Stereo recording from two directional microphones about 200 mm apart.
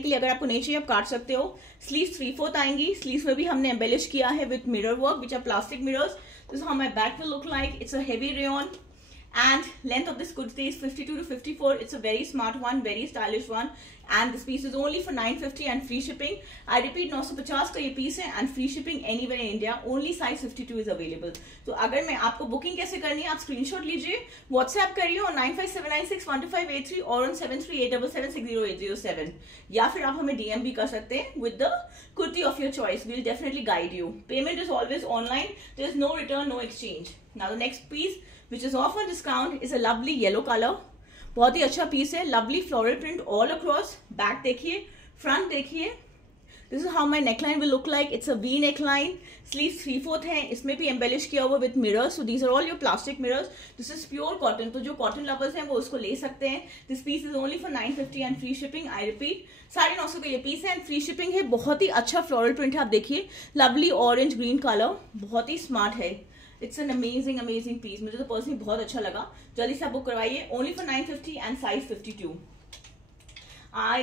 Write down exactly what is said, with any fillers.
के लिए अगर आपको नहीं चाहिए आप काट सकते हो। स्लीव्स थ्री फोर्थ आएंगी। स्लीव्स में भी हमने एम्बेलिश किया है with mirror work which are plastic mirrors. This is how my back will look like. It's a heavy rayon and length of this kurti is fifty-two to fifty-four. It's a very smart one, very stylish one, and this piece is only for nine fifty and free shipping. I repeat nine fifty का ये piece है and free shipping anywhere in India. Only size fifty-two is available. तो अगर मैं आपको booking कैसे करनी है आप स्क्रीनशॉट लीजिए, व्हाट्सएप करिए on nine five seven nine six one two five eight three और on seven three eight seven seven six zero eight zero seven, या फिर आप हमें डीएम भी कर सकते हैं with the kurti of your choice. We'll definitely guide you. Payment is always online. There is no return, no exchange. Now the next piece which is off on discount is a lovely yellow color. बहुत ही अच्छा piece है, lovely floral print all across. Back देखिए, front देखिए. This is how my neckline will look like. It's a V neckline. Sleeves three fourth है. इसमें भी embellish किया हुआ with mirrors. So these are all your plastic mirrors. This is pure cotton. तो जो cotton lovers हैं वो उसको ले सकते हैं. This piece is only for nine fifty and free shipping. I repeat, साढ़े नौ सौ का ये पीस है and free shipping है. बहुत ही अच्छा floral print है, आप देखिए. Lovely orange green color. बहुत ही smart है. It's an amazing amazing piece. मुझे तो पर्सनली बहुत अच्छा लगा. जल्दी से आप बुक करवाइए. Only for nine fifty and size fifty-two. I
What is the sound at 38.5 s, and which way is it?
A woman's voice, 10° left (ahead or behind).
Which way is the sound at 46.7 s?
15° left (ahead or behind).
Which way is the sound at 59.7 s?
15° left (ahead or behind).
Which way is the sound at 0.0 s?
15° left (ahead or behind).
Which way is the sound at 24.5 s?
10° left (ahead or behind).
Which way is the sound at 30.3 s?
10° left (ahead or behind).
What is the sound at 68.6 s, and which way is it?
A woman's voice, 10° left (ahead or behind).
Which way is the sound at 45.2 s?
15° left (ahead or behind).